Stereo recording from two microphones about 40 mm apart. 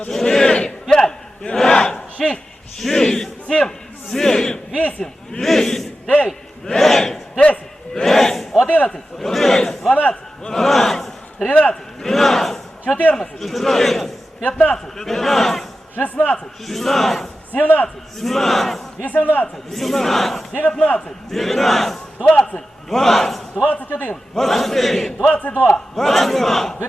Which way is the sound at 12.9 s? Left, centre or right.
Centre.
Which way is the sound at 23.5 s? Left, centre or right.
Left.